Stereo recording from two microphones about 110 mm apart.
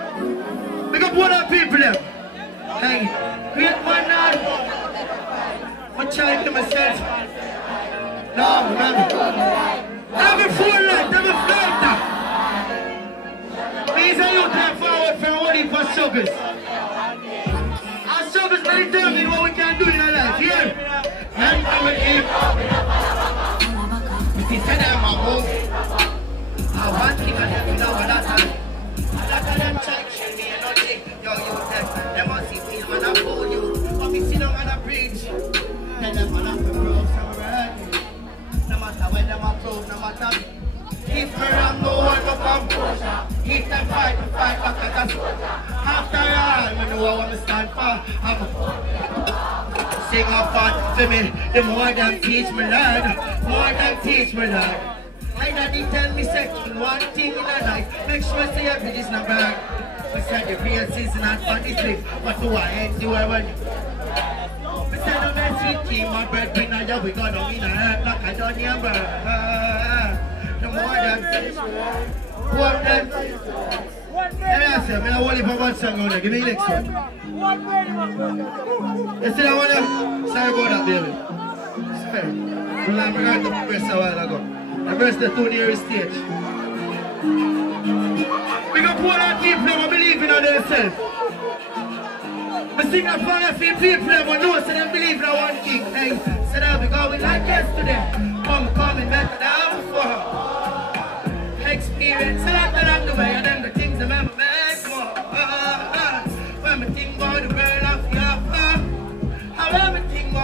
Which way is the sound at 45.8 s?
40° right (ahead or behind).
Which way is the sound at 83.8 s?
35° right (ahead or behind).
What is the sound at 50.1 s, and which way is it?
Speech, 35° right (ahead or behind).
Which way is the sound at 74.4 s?
30° right (ahead or behind).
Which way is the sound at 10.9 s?
30° right (ahead or behind).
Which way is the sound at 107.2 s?
30° right (ahead or behind).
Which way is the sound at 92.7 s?
30° right (ahead or behind).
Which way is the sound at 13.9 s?
35° right (ahead or behind).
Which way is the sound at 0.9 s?
30° right (ahead or behind).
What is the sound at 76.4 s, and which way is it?
Speech, 45° right (ahead or behind).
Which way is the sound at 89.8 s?
30° right (ahead or behind).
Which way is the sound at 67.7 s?
30° right (ahead or behind).